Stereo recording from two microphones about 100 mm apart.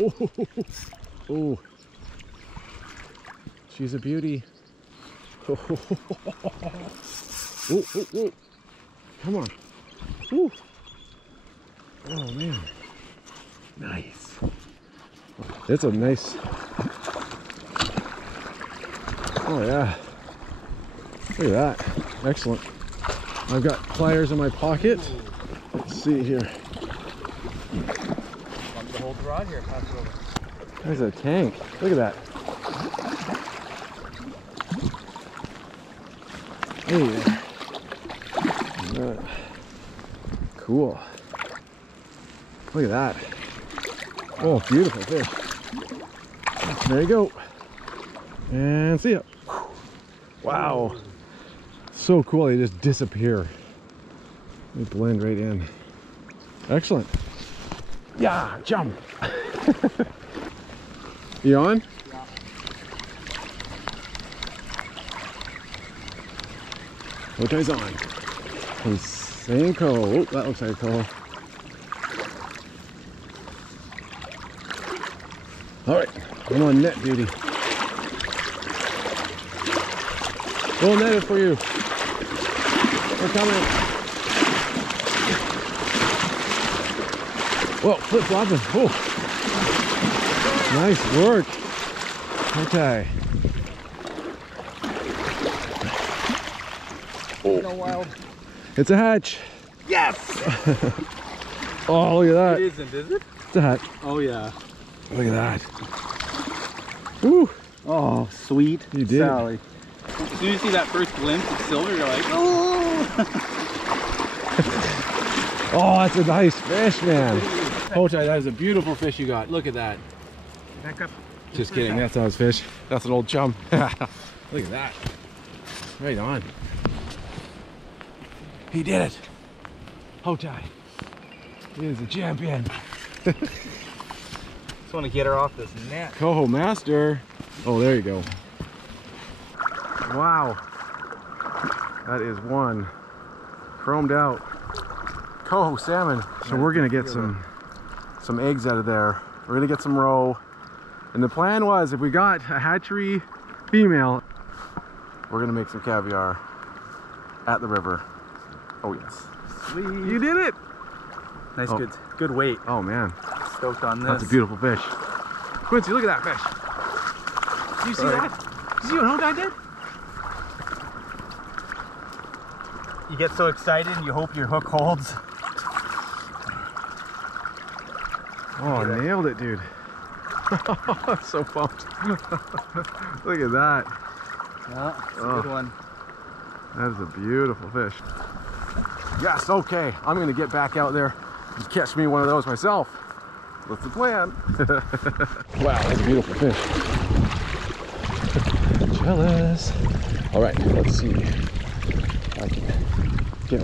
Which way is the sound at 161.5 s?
30° left (ahead or behind).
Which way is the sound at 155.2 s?
35° left (ahead or behind).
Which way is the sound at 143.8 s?
25° left (ahead or behind).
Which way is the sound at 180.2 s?
25° left (ahead or behind).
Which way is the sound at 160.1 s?
15° left (ahead or behind).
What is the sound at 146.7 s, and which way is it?
Speech, 15° left (ahead or behind).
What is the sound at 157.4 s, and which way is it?
Speech, 35° left (ahead or behind).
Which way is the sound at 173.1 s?
30° left (ahead or behind).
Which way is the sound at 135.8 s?
10° left (ahead or behind).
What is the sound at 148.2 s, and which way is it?
Speech, 35° left (ahead or behind).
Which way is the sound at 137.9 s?
10° left (ahead or behind).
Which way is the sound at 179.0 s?
20° left (ahead or behind).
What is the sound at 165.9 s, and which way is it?
Speech, 20° left (ahead or behind).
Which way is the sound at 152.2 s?
15° left (ahead or behind).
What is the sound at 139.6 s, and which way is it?
Boat, 25° left (ahead or behind).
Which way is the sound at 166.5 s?
35° left (ahead or behind).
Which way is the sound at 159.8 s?
30° left (ahead or behind).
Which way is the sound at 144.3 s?
35° left (ahead or behind).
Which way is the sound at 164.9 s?
35° left (ahead or behind).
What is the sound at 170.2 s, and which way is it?
Boat, 25° left (ahead or behind).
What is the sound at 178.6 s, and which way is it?
Speech, 30° left (ahead or behind).